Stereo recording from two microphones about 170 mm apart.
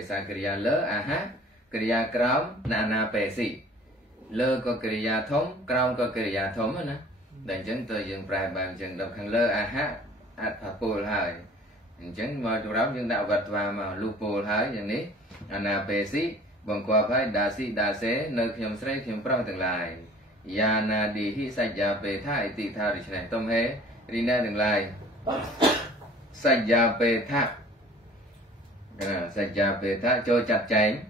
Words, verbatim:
sa kriya lơ aha kriya kram nana pesi lơ có kriya thom kram có kriya thom nữa để chân tôi dừng prai bàn chân đọc khang lơ aha at papul hai chân mà chủ đáo những đạo vật và mà lupul haiอย่างนี้ nana pesi bằng qua phải đa sĩ đa xế nơi khiêm srei khiêm prang từng lại yana đi hi sajja pe tha iti tha rich này tôm hé rina từng lại sajja pe tha sajja pe tha cho chặt chém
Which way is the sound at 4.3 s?
5° left (ahead or behind).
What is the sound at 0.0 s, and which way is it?
A man's voice, centre (ahead or behind).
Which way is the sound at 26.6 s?
Centre (ahead or behind).